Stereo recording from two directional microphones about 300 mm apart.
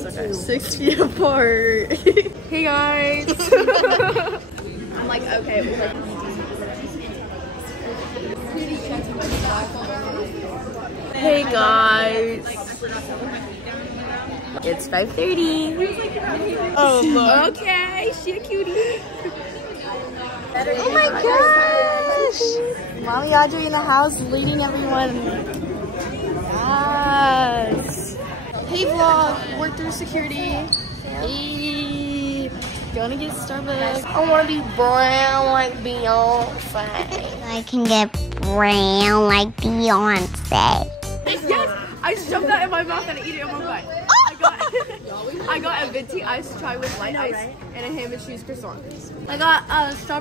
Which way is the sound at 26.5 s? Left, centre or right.
Centre.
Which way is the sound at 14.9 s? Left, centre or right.
Centre.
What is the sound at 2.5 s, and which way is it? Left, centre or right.
Speech, right.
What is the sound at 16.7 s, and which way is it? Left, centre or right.
A woman's voice, left.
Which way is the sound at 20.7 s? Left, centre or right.
Centre.